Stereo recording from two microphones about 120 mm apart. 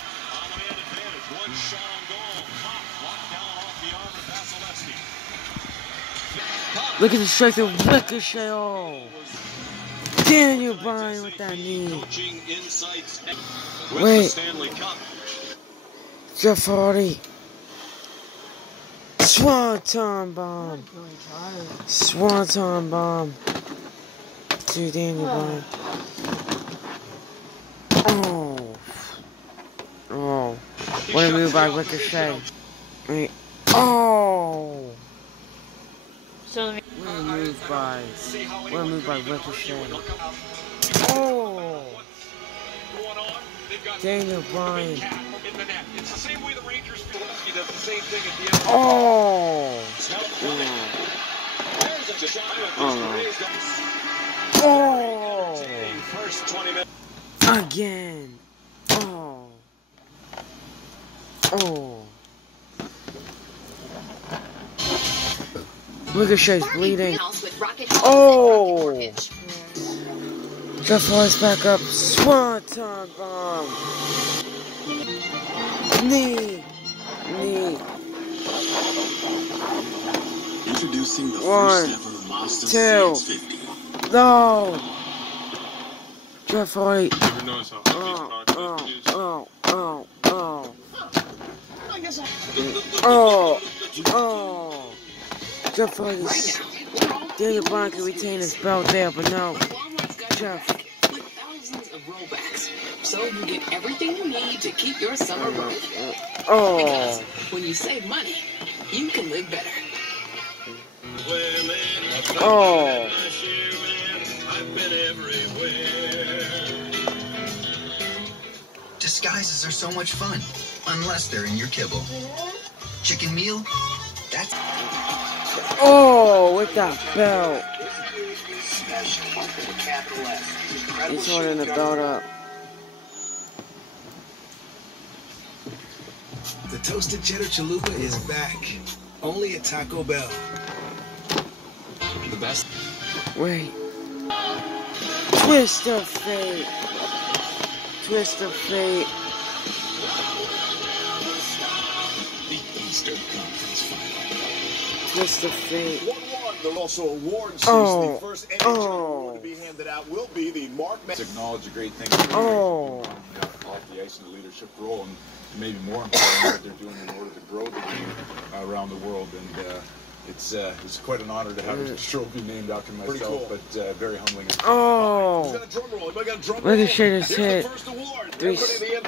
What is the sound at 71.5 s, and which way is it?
Speech, 35° left (ahead or behind).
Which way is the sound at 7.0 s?
40° left (ahead or behind).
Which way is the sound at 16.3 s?
25° left (ahead or behind).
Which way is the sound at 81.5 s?
30° left (ahead or behind).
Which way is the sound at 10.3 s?
40° left (ahead or behind).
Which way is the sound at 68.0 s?
15° left (ahead or behind).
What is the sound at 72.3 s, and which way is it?
Speech, 25° left (ahead or behind).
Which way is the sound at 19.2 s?
30° left (ahead or behind).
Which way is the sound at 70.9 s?
15° left (ahead or behind).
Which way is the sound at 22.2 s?
15° left (ahead or behind).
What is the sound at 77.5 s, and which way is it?
Speech, 25° left (ahead or behind).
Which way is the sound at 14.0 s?
40° left (ahead or behind).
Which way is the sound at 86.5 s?
25° left (ahead or behind).